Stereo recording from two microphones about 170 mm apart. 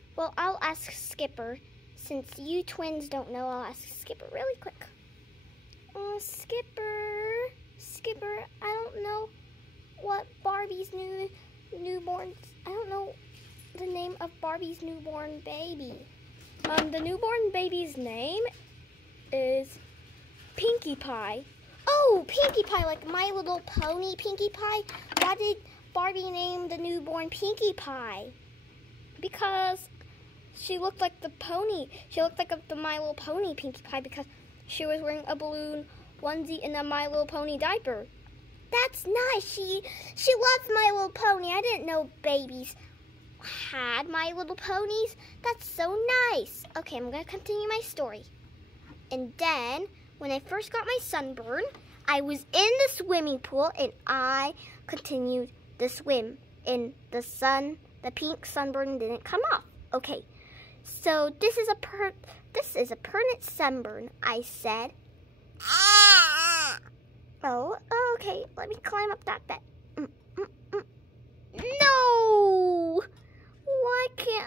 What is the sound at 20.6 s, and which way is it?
A child's voice, 10° left (ahead or behind).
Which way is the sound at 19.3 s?
10° left (ahead or behind).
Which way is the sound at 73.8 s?
10° right (ahead or behind).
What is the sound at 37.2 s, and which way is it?
A child's voice, 10° left (ahead or behind).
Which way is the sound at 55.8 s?
15° right (ahead or behind).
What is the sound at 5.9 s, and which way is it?
Child singing, 15° left (ahead or behind).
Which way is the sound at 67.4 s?
15° right (ahead or behind).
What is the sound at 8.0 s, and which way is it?
A child's voice, 15° left (ahead or behind).